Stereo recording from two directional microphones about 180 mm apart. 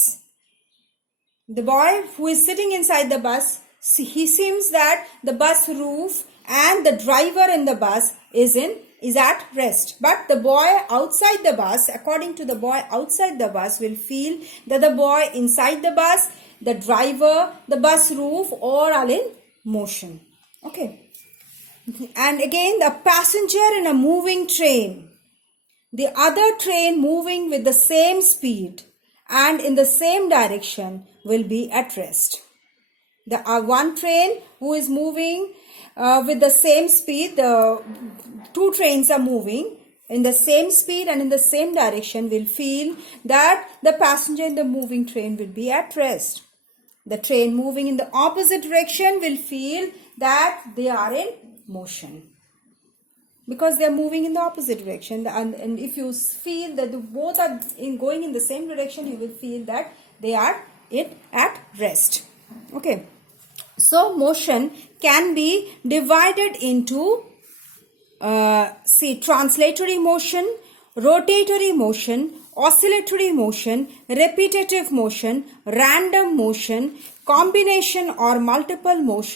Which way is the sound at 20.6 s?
35° right (ahead or behind).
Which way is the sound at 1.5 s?
35° right (ahead or behind).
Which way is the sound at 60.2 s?
35° right (ahead or behind).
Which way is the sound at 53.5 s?
30° right (ahead or behind).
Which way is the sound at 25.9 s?
30° right (ahead or behind).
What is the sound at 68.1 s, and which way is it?
Speech, 35° right (ahead or behind).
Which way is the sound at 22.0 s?
30° right (ahead or behind).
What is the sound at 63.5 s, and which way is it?
Speech, 20° right (ahead or behind).